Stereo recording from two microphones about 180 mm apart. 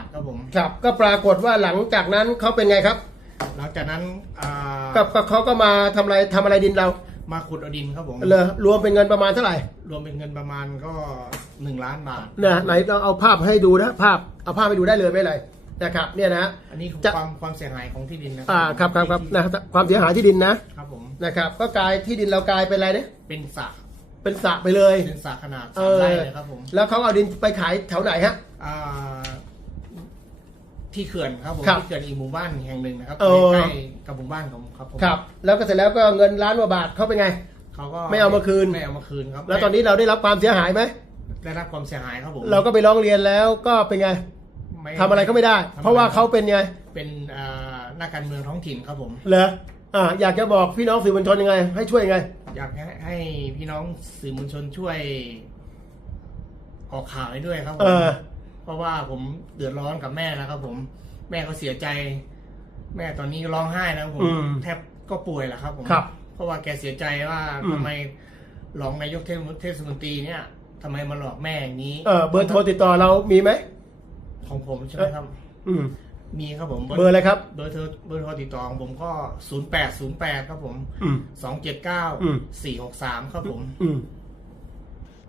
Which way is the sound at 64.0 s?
5° right (ahead or behind).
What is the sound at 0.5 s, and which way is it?
Speech, centre (ahead or behind).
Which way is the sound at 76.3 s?
Centre (ahead or behind).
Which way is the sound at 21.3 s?
Centre (ahead or behind).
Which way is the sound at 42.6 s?
5° right (ahead or behind).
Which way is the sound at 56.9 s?
5° right (ahead or behind).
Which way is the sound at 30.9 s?
5° right (ahead or behind).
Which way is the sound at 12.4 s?
10° left (ahead or behind).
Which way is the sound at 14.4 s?
Centre (ahead or behind).